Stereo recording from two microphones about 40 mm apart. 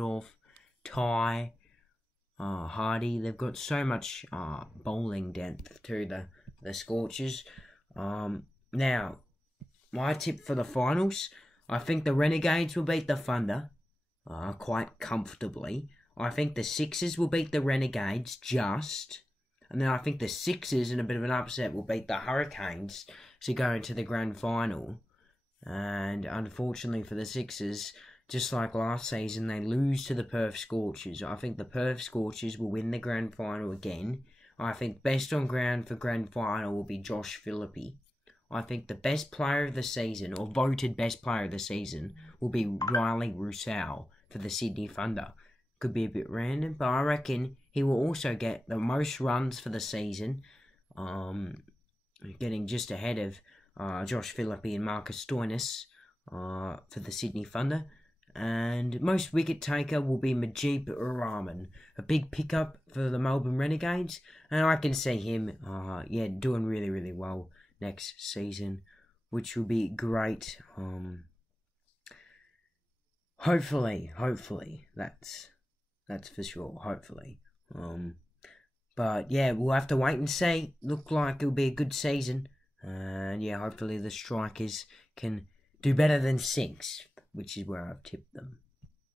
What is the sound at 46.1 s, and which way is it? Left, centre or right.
Speech, centre.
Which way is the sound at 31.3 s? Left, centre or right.
Left.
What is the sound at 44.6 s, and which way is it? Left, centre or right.
Speech, centre.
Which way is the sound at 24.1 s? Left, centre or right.
Centre.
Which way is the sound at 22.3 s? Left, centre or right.
Centre.